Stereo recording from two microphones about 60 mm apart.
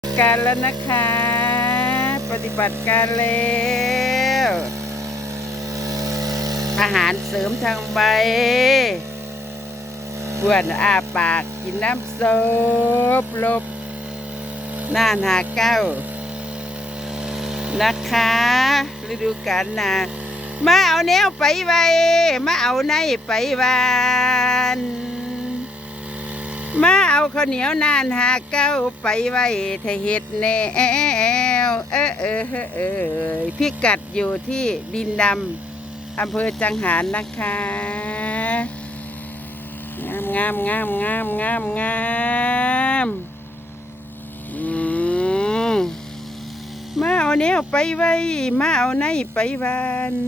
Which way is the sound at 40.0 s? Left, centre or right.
Left.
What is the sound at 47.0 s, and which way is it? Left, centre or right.
Speech, centre.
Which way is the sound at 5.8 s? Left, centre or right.
Right.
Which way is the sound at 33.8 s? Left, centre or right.
Centre.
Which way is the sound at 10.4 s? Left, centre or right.
Centre.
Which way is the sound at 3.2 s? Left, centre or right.
Left.